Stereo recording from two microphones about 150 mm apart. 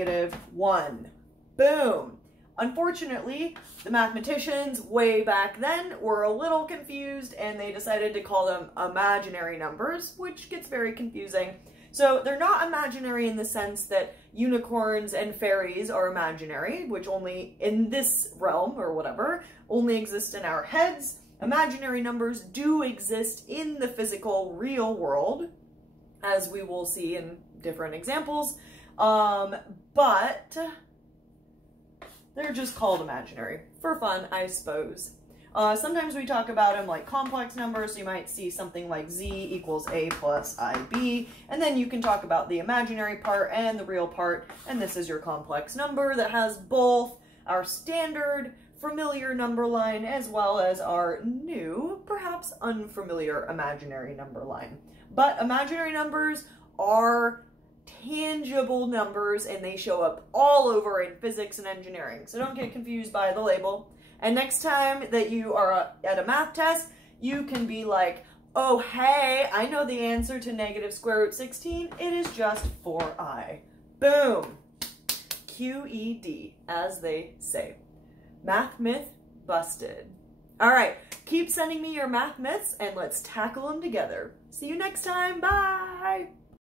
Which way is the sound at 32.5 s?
5° right (ahead or behind).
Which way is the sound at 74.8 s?
Centre (ahead or behind).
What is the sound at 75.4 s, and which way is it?
A woman's voice, 15° right (ahead or behind).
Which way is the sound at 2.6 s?
5° right (ahead or behind).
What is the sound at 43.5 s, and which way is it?
Speech, 5° right (ahead or behind).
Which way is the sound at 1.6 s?
15° right (ahead or behind).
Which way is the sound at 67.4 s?
Centre (ahead or behind).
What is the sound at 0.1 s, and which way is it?
Speech, 5° right (ahead or behind).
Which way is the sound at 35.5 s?
Centre (ahead or behind).